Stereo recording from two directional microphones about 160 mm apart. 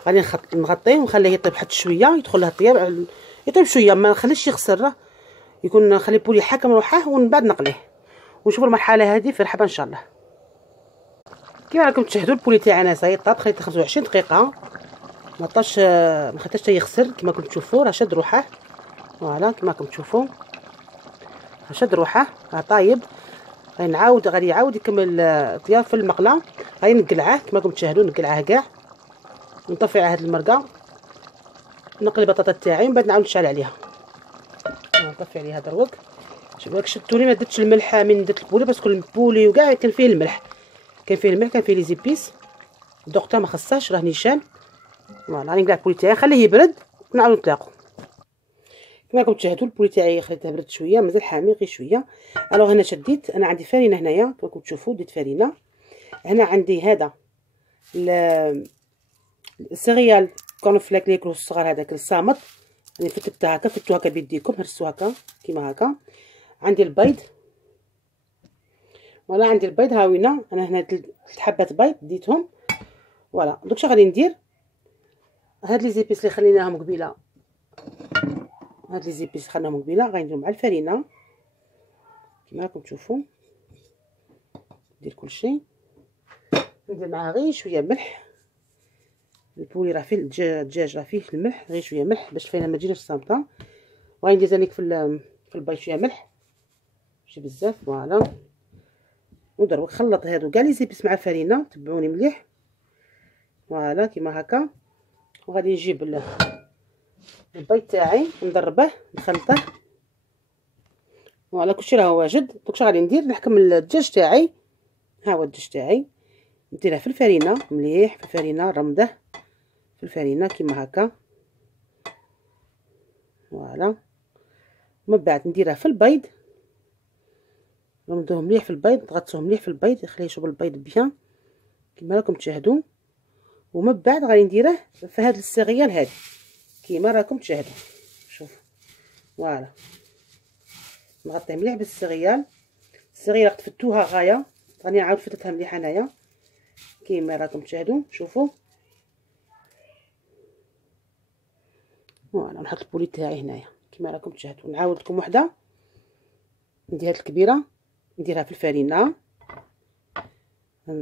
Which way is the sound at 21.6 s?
10° right (ahead or behind).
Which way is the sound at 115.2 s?
40° right (ahead or behind).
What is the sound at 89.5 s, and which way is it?
Speech, 50° right (ahead or behind).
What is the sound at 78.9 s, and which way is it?
Speech, 35° right (ahead or behind).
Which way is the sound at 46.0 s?
15° right (ahead or behind).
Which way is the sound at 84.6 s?
40° right (ahead or behind).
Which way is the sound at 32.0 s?
40° right (ahead or behind).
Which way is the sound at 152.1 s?
40° right (ahead or behind).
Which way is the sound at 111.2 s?
35° right (ahead or behind).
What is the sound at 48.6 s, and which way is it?
Speech, 35° right (ahead or behind).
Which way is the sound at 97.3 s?
35° right (ahead or behind).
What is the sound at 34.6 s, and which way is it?
Speech, 45° right (ahead or behind).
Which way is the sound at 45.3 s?
20° right (ahead or behind).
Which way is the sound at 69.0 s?
40° right (ahead or behind).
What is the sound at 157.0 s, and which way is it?
Speech, 30° right (ahead or behind).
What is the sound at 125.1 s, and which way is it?
Speech, 45° right (ahead or behind).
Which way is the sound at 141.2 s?
50° right (ahead or behind).